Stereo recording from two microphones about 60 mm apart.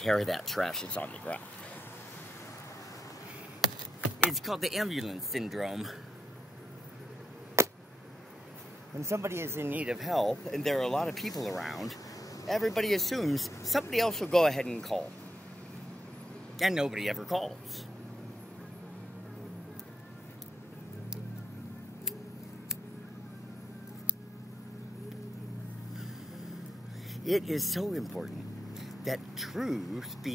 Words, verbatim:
carry that trash that's on the ground. It's called the ambulance syndrome. When somebody is in need of help and there are a lot of people around, everybody assumes somebody else will go ahead and call. And nobody ever calls. It is so important that truth be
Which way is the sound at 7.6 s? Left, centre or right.
Right.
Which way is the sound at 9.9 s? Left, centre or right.
Centre.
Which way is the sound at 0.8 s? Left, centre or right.
Left.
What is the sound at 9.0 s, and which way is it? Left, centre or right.
Speech, right.